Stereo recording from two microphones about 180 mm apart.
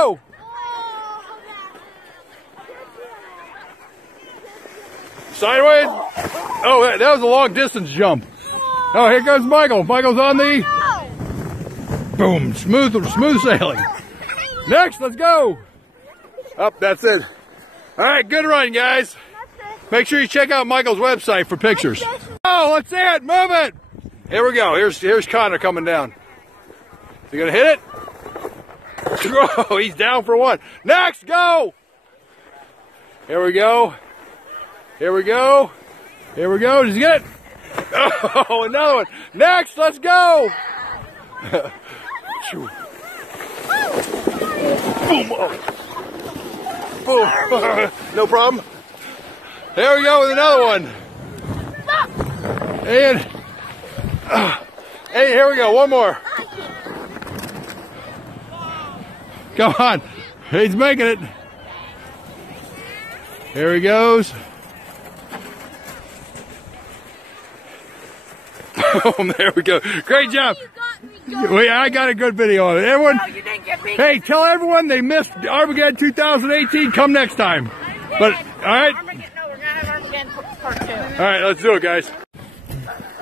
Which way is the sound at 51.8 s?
5° right (ahead or behind).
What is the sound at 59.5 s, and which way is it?
A man's voice, centre (ahead or behind).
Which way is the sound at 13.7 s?
45° right (ahead or behind).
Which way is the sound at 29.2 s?
Centre (ahead or behind).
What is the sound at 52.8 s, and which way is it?
A man's voice, 5° left (ahead or behind).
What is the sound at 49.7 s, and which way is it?
A man's voice, centre (ahead or behind).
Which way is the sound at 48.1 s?
20° right (ahead or behind).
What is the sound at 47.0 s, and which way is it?
Speech, 15° left (ahead or behind).